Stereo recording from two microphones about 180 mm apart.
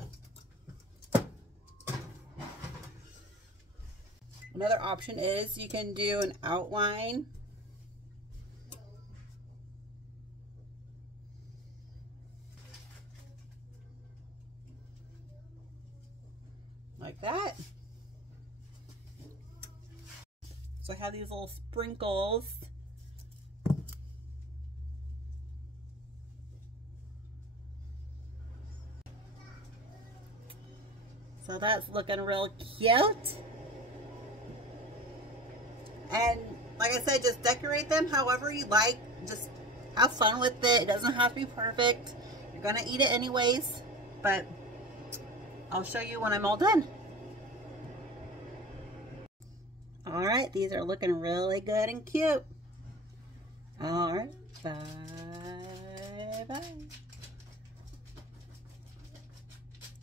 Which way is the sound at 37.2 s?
20° right (ahead or behind).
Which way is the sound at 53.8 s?
20° right (ahead or behind).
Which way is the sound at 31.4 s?
25° right (ahead or behind).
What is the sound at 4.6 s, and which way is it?
Speech, 30° right (ahead or behind).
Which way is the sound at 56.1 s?
25° right (ahead or behind).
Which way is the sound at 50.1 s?
20° right (ahead or behind).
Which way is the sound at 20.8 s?
30° right (ahead or behind).